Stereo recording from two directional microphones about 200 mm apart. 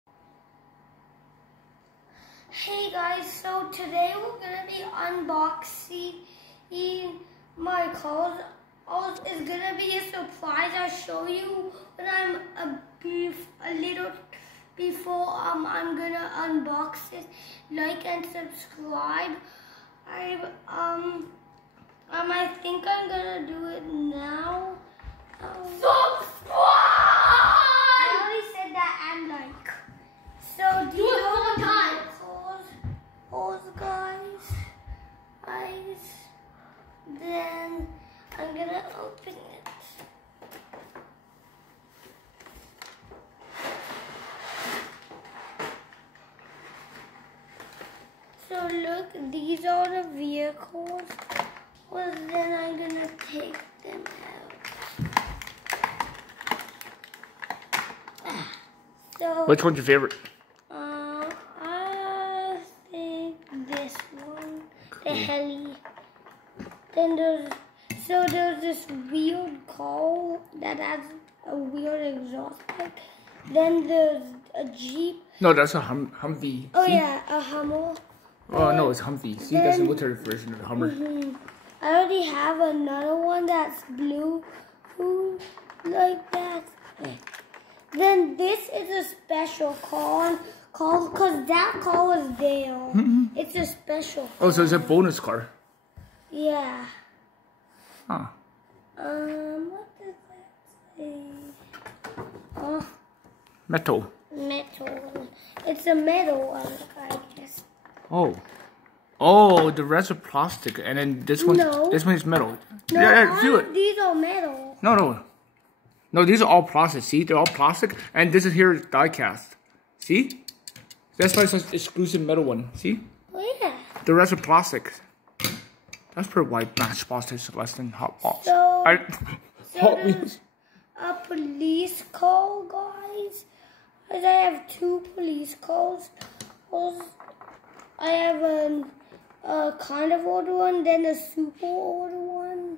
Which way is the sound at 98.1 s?
15° right (ahead or behind).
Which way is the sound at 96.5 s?
25° right (ahead or behind).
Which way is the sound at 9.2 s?
15° right (ahead or behind).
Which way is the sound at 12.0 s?
25° right (ahead or behind).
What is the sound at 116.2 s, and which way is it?
Speech, 15° left (ahead or behind).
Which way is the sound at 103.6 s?
5° left (ahead or behind).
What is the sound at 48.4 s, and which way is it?
Speech, 25° right (ahead or behind).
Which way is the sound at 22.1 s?
20° right (ahead or behind).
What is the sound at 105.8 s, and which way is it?
A woman's voice, 10° right (ahead or behind).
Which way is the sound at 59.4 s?
5° right (ahead or behind).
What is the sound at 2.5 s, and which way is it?
Speech, 20° right (ahead or behind).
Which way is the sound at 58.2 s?
30° right (ahead or behind).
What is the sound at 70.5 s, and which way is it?
Speech, 25° right (ahead or behind).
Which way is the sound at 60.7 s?
25° right (ahead or behind).